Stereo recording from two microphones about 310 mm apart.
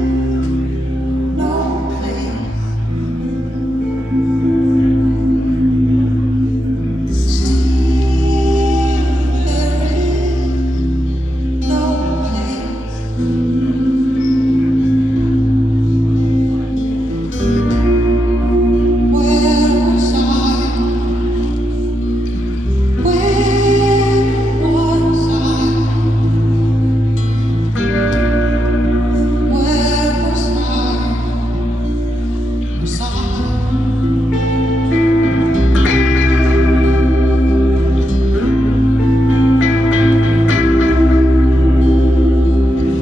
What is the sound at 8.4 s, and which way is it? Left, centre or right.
Music, right.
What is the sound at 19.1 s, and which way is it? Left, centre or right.
Music, right.